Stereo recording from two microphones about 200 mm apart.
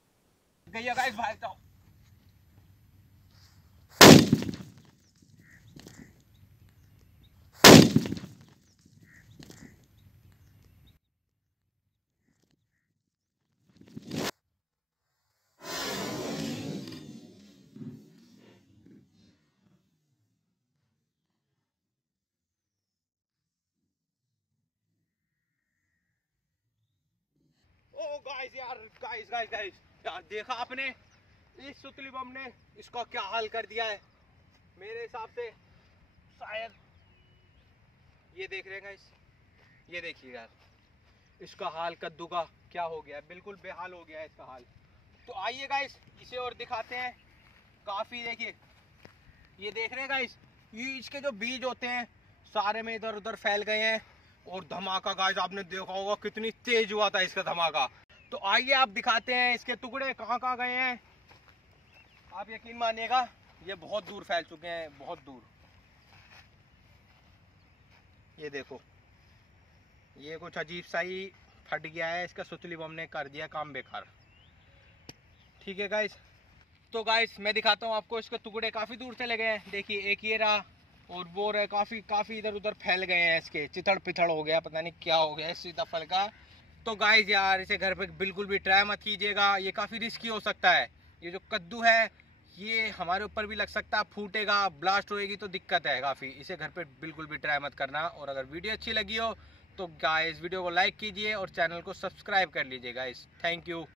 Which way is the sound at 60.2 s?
5° left (ahead or behind).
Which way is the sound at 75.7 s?
5° left (ahead or behind).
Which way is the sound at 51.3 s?
10° right (ahead or behind).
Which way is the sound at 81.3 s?
35° right (ahead or behind).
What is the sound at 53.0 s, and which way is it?
Speech, 15° right (ahead or behind).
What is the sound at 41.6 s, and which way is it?
A man's voice, 5° right (ahead or behind).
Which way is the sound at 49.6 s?
20° left (ahead or behind).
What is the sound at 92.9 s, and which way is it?
A man's voice, 10° right (ahead or behind).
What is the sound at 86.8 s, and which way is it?
A man's voice, 5° right (ahead or behind).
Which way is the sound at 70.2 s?
5° right (ahead or behind).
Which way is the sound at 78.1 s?
5° left (ahead or behind).